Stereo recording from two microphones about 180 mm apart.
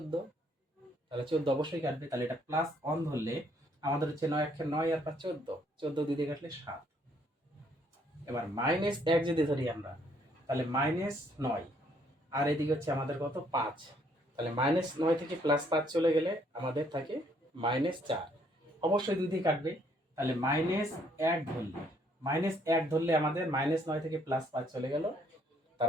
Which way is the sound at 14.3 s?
25° right (ahead or behind).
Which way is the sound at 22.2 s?
15° right (ahead or behind).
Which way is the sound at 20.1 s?
15° right (ahead or behind).